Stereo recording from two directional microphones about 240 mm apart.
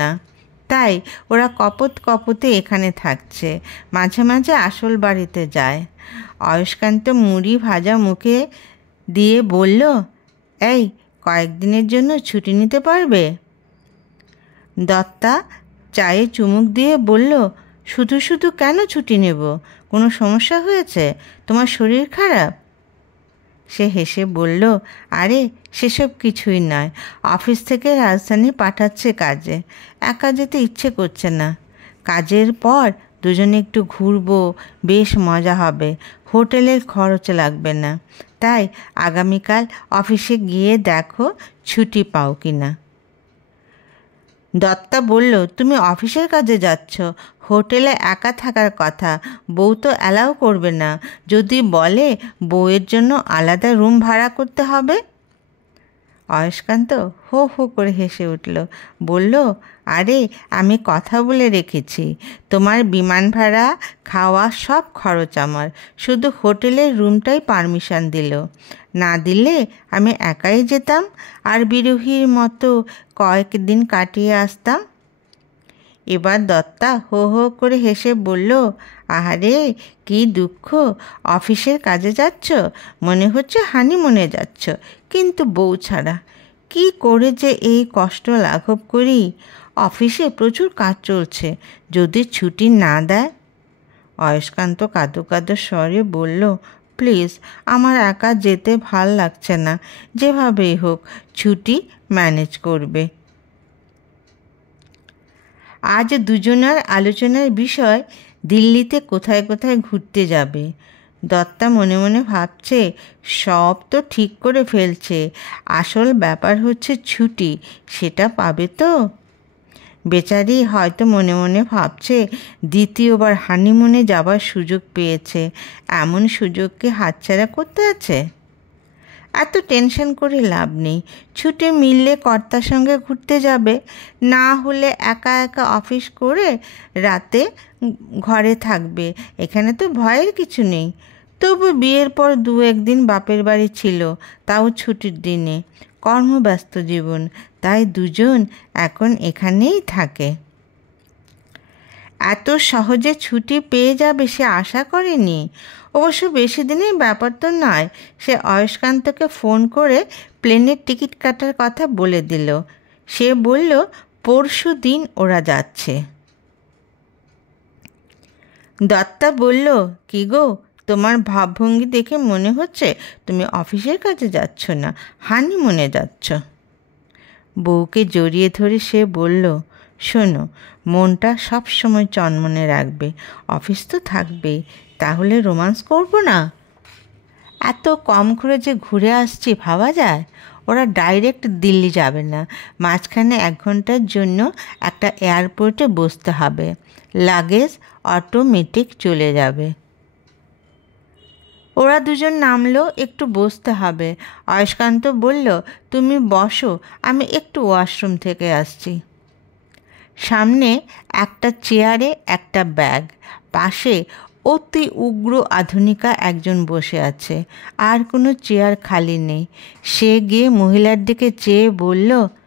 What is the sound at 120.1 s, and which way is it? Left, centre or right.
Speech, left.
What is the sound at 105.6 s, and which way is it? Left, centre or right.
Speech, left.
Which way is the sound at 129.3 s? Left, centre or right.
Left.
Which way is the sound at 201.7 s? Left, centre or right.
Left.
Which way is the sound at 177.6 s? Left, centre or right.
Left.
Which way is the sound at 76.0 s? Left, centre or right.
Left.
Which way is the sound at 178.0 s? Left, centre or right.
Left.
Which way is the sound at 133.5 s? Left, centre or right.
Left.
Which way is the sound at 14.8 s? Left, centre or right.
Left.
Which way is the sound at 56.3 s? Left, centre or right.
Left.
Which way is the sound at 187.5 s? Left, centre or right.
Left.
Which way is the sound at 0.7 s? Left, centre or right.
Left.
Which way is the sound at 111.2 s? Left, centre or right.
Left.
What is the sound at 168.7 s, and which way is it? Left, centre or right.
Speech, left.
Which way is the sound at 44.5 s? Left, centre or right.
Left.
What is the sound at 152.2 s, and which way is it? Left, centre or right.
Speech, left.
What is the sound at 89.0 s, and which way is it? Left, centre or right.
Speech, left.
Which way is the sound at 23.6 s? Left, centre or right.
Left.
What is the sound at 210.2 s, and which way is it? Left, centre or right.
A woman's voice, left.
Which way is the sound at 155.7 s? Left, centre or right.
Left.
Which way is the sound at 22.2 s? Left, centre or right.
Left.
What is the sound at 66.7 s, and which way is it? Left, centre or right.
A woman's voice, left.